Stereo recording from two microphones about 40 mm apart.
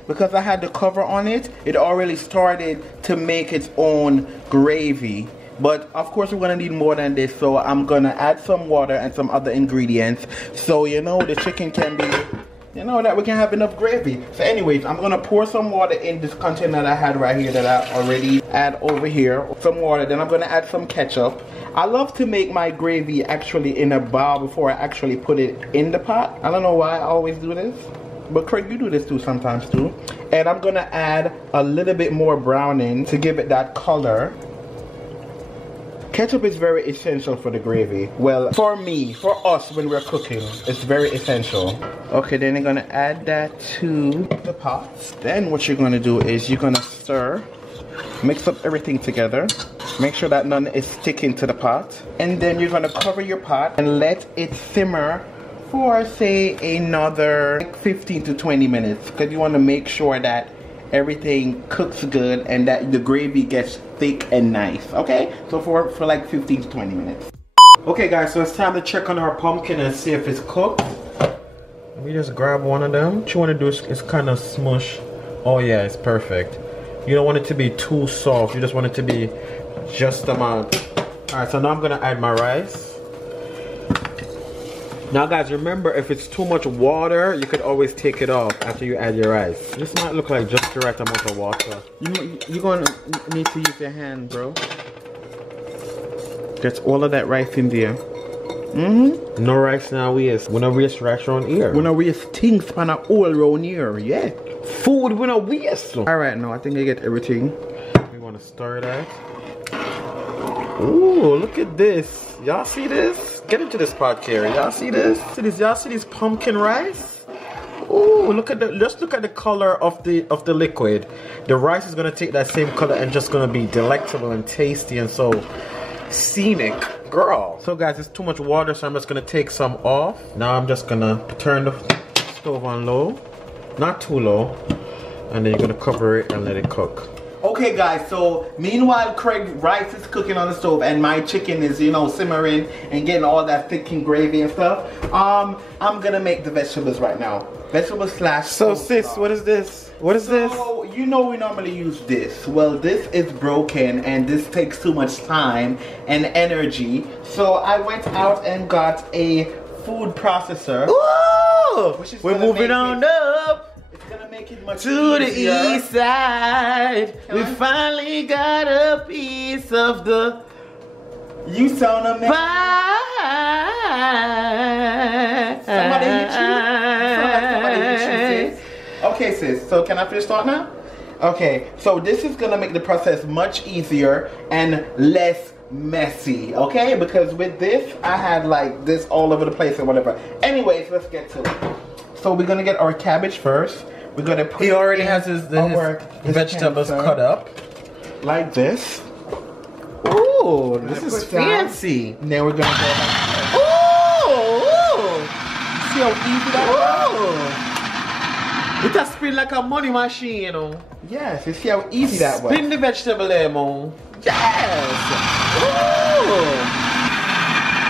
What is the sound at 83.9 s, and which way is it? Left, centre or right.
Dishes, centre.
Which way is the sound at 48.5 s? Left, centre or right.
Centre.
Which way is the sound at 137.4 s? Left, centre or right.
Centre.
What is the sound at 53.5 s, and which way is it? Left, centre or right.
Speech, left.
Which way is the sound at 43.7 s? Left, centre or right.
Left.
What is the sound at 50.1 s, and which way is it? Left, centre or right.
Speech, left.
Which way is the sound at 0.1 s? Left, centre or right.
Left.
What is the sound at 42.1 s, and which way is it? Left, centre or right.
A man's voice, left.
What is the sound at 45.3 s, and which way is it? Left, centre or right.
Speech, left.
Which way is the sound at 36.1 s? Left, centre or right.
Left.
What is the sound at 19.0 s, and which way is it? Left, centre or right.
Speech, left.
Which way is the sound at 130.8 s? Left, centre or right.
Centre.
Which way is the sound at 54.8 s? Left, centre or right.
Left.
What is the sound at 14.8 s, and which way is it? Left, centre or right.
Speech, centre.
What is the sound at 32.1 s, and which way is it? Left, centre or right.
A man's voice, left.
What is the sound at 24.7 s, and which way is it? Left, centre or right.
A man's voice, left.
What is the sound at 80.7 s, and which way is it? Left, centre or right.
Speech, centre.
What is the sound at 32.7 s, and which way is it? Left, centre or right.
A man's voice, left.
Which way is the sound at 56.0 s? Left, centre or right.
Left.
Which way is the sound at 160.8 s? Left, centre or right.
Centre.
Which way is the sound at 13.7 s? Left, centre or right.
Centre.